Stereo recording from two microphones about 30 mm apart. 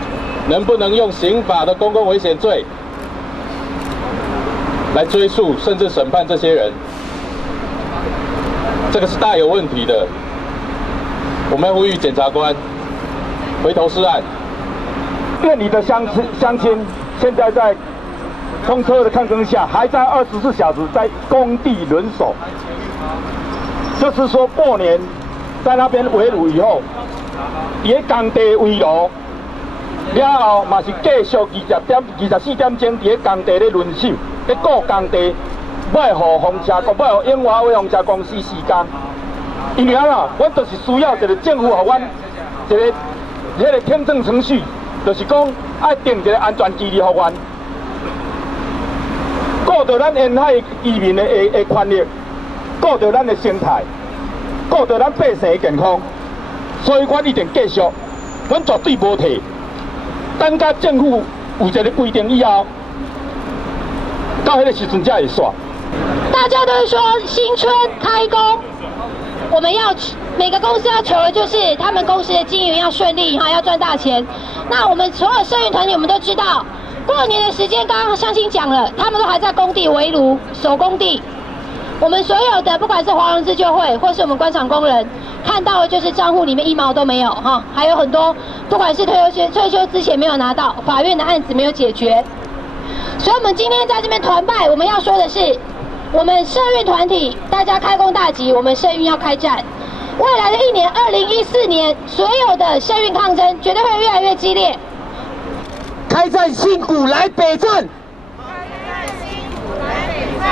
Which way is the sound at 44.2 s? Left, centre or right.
Left.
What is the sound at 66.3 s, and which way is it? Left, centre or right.
Speech, left.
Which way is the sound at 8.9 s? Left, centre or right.
Left.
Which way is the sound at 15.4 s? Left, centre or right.
Left.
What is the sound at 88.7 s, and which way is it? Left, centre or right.
A woman's voice, left.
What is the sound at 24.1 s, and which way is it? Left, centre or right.
Speech, left.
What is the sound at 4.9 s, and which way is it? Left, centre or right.
A man's voice, left.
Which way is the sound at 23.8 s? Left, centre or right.
Centre.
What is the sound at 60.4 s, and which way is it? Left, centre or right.
Speech, left.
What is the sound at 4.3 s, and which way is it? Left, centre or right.
Vehicle, centre.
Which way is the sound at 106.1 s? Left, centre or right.
Left.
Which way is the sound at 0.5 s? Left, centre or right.
Left.